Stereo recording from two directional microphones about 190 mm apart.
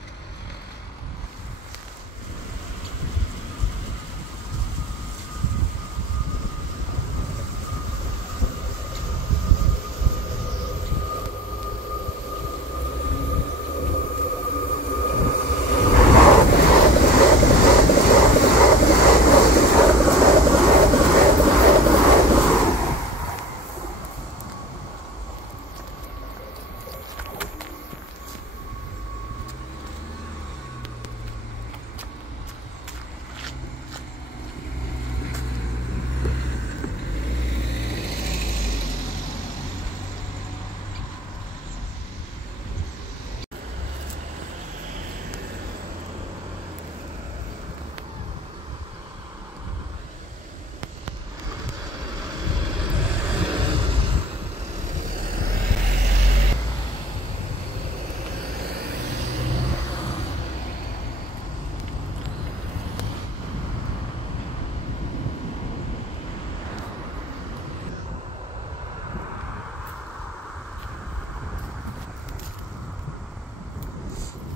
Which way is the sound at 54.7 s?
40° right (ahead or behind).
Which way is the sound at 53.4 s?
25° right (ahead or behind).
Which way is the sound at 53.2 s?
10° right (ahead or behind).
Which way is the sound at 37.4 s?
65° left (ahead or behind).